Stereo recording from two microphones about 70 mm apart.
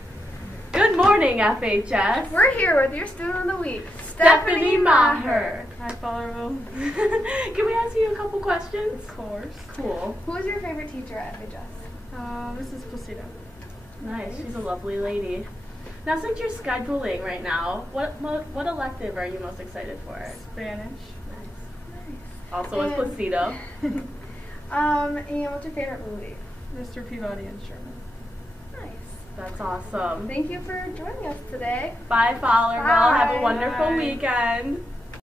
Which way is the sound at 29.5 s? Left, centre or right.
Centre.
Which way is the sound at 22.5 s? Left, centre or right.
Centre.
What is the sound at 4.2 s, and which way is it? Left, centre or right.
A woman's voice, centre.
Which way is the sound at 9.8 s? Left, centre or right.
Left.